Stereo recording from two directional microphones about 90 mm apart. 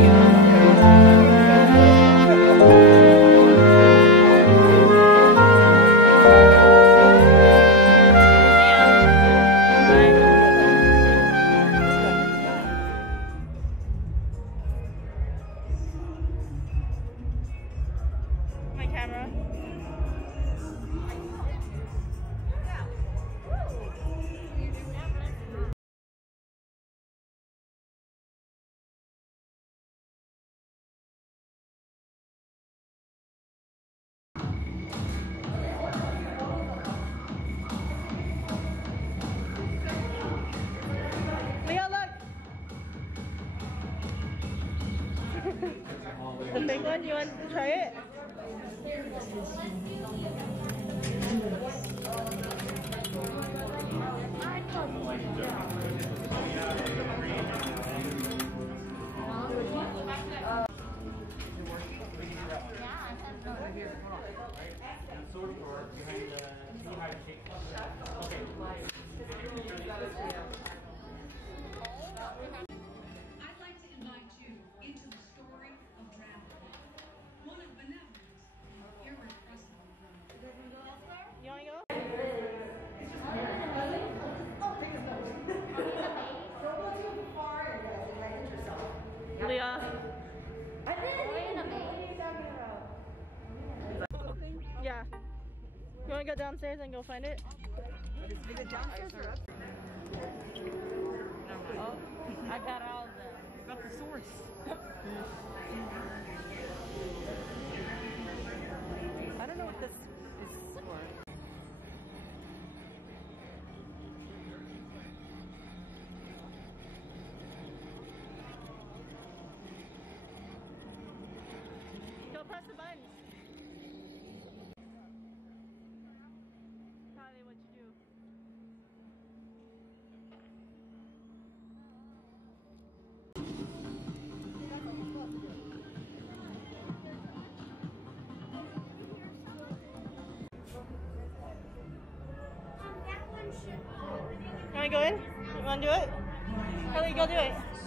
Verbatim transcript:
The big one, you want to try it? Leah. I did. What are you talking about? Yeah. You want to go downstairs and go find it? Is it downstairs or up? Oh, I got all of them. You got the source. I don't know what this is for. Press the buttons. Kylie, what'd you do? You wanna go in? You wanna do it? Kylie, go do it.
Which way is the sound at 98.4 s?
20° right (ahead or behind).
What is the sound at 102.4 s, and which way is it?
Speech, 15° left (ahead or behind).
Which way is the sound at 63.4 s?
20° right (ahead or behind).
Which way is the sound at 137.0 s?
25° left (ahead or behind).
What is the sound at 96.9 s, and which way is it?
Speech, 15° right (ahead or behind).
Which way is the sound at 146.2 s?
20° left (ahead or behind).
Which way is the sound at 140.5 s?
Centre (ahead or behind).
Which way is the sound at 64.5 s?
20° right (ahead or behind).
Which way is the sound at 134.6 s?
25° left (ahead or behind).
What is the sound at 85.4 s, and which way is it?
Music, 20° left (ahead or behind).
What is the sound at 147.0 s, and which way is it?
A woman's voice, 5° left (ahead or behind).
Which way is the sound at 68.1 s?
20° left (ahead or behind).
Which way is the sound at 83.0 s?
20° left (ahead or behind).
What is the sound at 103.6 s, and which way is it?
Speech, 15° right (ahead or behind).